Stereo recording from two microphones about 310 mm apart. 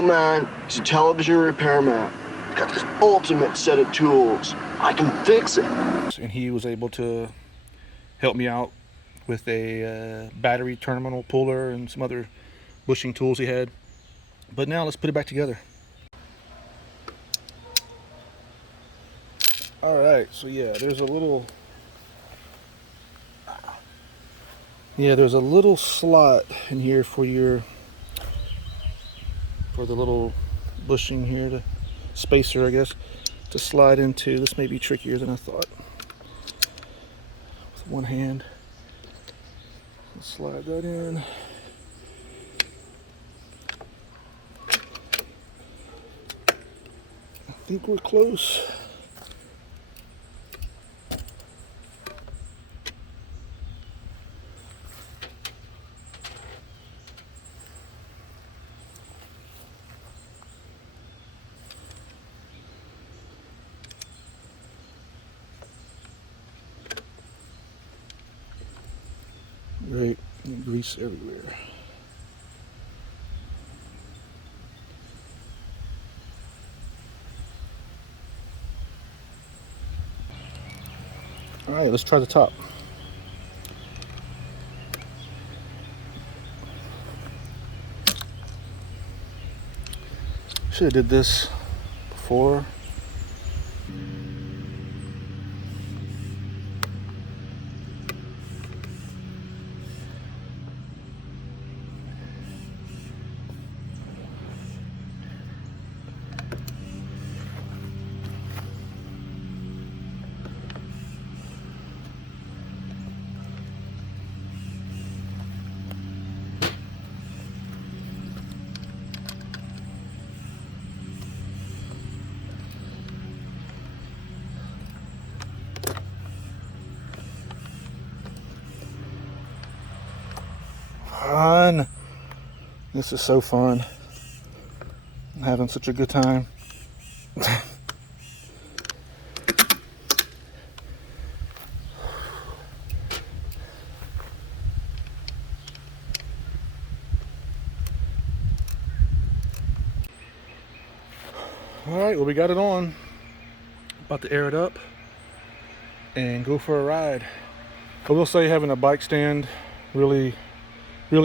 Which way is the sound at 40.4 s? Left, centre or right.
Right.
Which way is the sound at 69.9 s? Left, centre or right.
Centre.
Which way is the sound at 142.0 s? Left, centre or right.
Centre.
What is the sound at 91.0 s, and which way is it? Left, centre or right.
Speech, centre.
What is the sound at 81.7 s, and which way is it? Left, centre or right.
Speech, centre.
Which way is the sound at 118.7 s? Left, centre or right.
Centre.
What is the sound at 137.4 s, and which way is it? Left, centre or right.
Throat clearing, centre.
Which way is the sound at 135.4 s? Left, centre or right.
Centre.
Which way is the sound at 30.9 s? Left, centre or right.
Centre.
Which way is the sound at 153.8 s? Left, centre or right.
Centre.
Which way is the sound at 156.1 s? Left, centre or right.
Centre.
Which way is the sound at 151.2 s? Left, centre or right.
Centre.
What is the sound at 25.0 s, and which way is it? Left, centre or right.
Speech, right.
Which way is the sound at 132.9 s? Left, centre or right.
Centre.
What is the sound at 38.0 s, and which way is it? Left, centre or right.
Speech, right.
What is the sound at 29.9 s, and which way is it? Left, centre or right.
Speech, right.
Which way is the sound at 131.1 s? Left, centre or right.
Centre.